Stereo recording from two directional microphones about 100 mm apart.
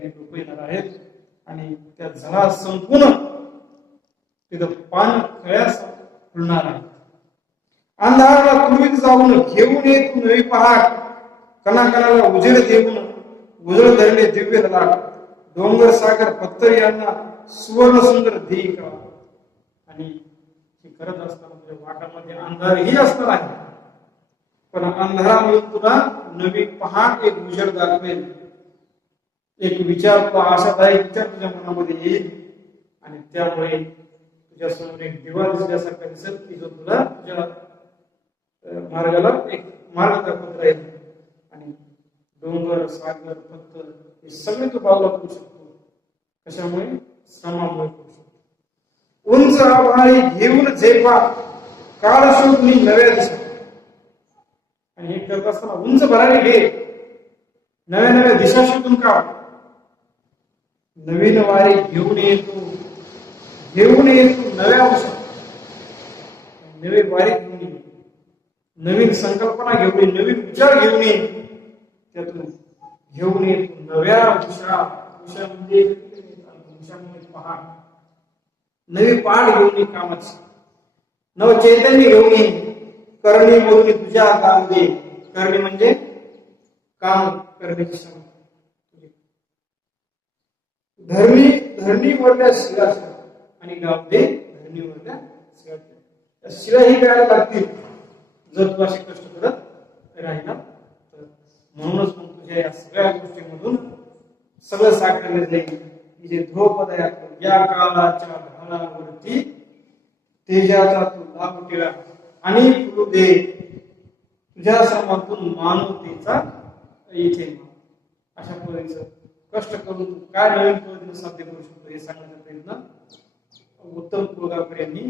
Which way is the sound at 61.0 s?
25° left (ahead or behind).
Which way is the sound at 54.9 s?
25° left (ahead or behind).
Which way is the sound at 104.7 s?
25° left (ahead or behind).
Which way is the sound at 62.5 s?
30° left (ahead or behind).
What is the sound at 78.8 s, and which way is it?
A man's voice, 30° left (ahead or behind).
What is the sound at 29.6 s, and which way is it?
Chant, 30° left (ahead or behind).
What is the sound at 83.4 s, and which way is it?
Music, 30° left (ahead or behind).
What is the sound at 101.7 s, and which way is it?
A man's voice, 25° left (ahead or behind).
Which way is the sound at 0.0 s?
30° left (ahead or behind).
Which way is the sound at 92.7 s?
30° left (ahead or behind).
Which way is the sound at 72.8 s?
30° left (ahead or behind).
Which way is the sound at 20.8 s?
30° left (ahead or behind).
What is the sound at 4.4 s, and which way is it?
A man's voice, 30° left (ahead or behind).